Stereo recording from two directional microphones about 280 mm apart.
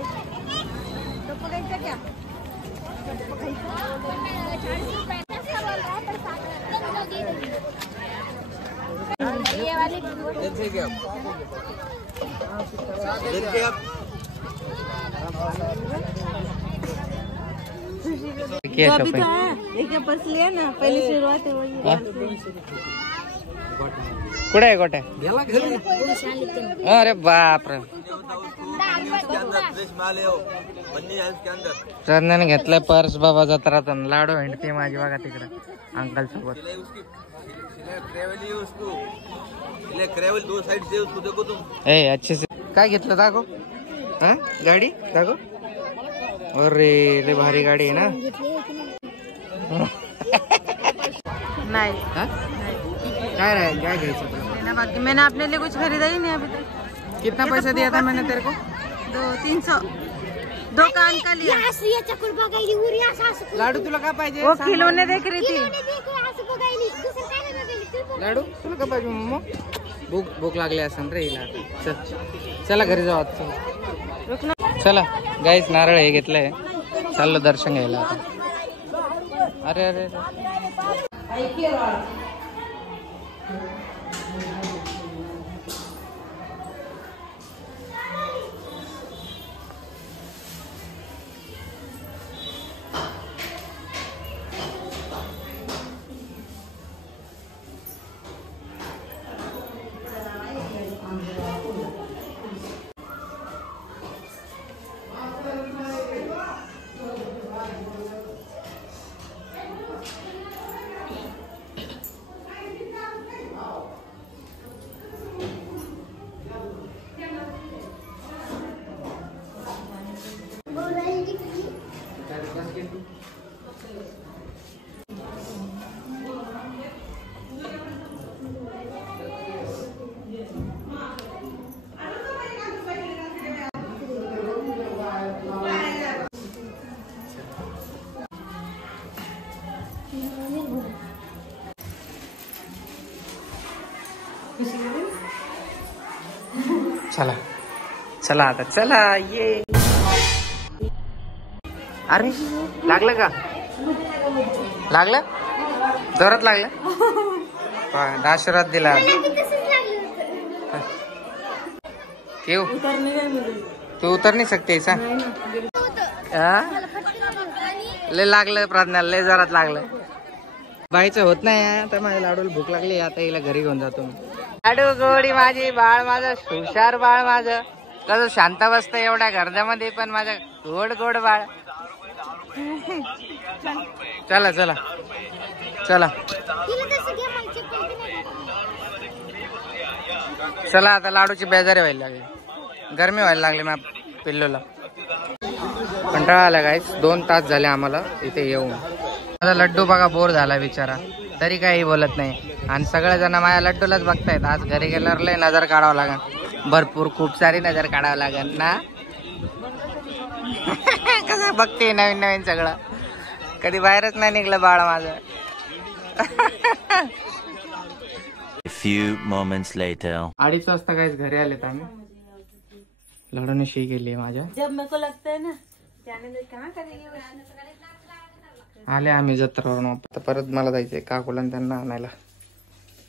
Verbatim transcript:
तो पकड़ते क्या ये वाली देखिए तो अभी तो है देखिए पर्स लिया ना पहले शुरुआत है वही कुड़े है कोटे अरे बाप रे चंदन घेतलंय पर्स बाबा जत्रातून लाडू हिंडते माझी बघा तिकडे अंकल सोबत दो साइड से उसको देखो तुम ए अच्छे से काय घेतलं दाखव हाँ गाड़ी दाखव अरे लय भारी गाडी आहे ना नहीं क्या रहा क्या घ्यायचं बाकी मैंने अपने लिए कुछ खरीदा ही नहीं अभी तक कितना पैसा दिया था मैंने तेरे को दो तीन सौ दो कान का लिया लाडू तुला काय पाहिजे वो खिलौने देख रही थी लाडू तुला काय पाहिजे मम्मा भूक भूक लागली असेल रे हिला चल चला घरी जाऊ आता चला गाईस नारळ हे घेतलंय चाललो दर्शन घ्यायला आता अरे अरे चला चला आता चला ये अरे लागलं का लागलं जोरात लागलं आशीर्वाद दिला क्यों तू उतर नहीं सकते ऐसा लय लागलं प्रार्थना लय जोरात लागलं बाईचं होत नाही आता माझ्या लाडूला भूक लागली आता हिला घरी घेऊन जातो मी लाडू गोडी माझी बाळ माझं हुशार बाळ माझं कसं शांत बसतं एवढ्या गर्द्यामध्ये पण माझं गोड गोड बाळ चला चला चला चला आता लाडूची बेजारी व्हायला लागली गरमी व्हायला लागली मॅ पिल्लूला कंटाळा आला गाईस दोन तास झाले आम्हाला इथे येऊन माझा लड्डू बघा बोर झाला बिचारा तरी काही बोलत नाही आणि सगळे जण माझ्या लड्डूलाच बघतायत आज घरी गेल्यावर लय नजर काढावं लागेल भरपूर खूप सारी नजर काढावं लागेल ना कसं बघते नवीन नवीन सगळं कधी बाहेरच नाही निघलं बाळ माझं few moments later अडीच वाजता काय घरी आलेत आम्ही लाडूने शी गेली माझ्या जब मेरे को लगता है ना जाने दे कहां करेंगे आले आम्ही जत्रावरून आता परत मला जायचंय काकूला त्यांना आणायला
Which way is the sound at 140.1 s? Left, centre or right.
Centre.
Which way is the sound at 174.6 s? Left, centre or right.
Centre.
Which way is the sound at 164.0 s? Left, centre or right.
Centre.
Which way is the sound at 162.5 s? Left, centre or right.
Centre.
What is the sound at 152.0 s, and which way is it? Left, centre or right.
A woman's voice, centre.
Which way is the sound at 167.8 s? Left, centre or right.
Centre.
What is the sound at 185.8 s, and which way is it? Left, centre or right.
Speech, centre.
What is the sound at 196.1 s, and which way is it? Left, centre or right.
A man's voice, centre.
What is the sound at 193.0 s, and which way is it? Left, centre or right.
A man's voice, centre.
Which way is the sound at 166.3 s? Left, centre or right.
Centre.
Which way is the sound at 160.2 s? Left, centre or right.
Left.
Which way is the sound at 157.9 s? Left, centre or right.
Centre.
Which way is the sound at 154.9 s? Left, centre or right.
Centre.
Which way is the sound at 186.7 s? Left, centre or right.
Centre.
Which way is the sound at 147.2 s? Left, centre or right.
Centre.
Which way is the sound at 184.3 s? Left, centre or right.
Centre.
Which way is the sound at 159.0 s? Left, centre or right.
Left.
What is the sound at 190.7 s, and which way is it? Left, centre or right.
Speech, centre.